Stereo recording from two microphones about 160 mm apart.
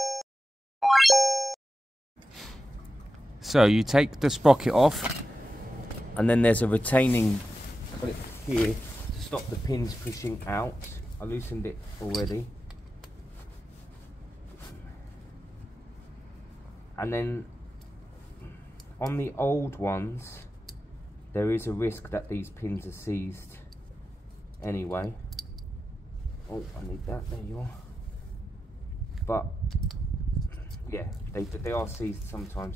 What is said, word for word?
So you take the sprocket off, and then there's a retaining clip here to stop the pins pushing out. I loosened it already. And then on the old ones, there is a risk that these pins are seized anyway. Oh, I need that, there you are. But yeah, they, they are seized sometimes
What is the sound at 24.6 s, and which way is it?
Speech, 15° left (ahead or behind).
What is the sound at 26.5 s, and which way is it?
Speech, 10° left (ahead or behind).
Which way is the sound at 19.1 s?
15° left (ahead or behind).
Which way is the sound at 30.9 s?
15° left (ahead or behind).